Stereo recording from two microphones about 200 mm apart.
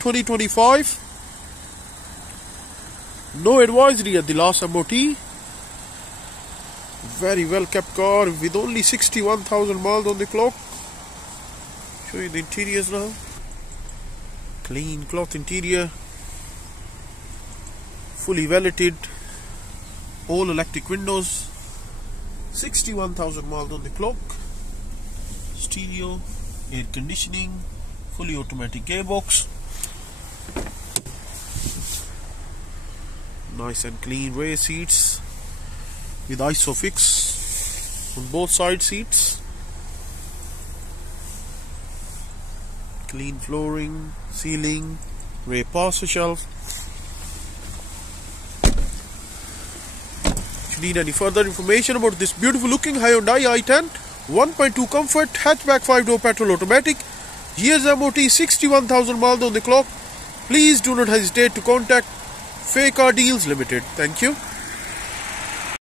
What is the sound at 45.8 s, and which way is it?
Speech, 30° right (ahead or behind).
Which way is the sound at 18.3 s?
10° right (ahead or behind).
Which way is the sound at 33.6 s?
5° right (ahead or behind).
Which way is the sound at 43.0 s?
Centre (ahead or behind).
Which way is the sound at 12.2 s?
Centre (ahead or behind).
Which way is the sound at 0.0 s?
Centre (ahead or behind).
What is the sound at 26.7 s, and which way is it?
Speech, 20° left (ahead or behind).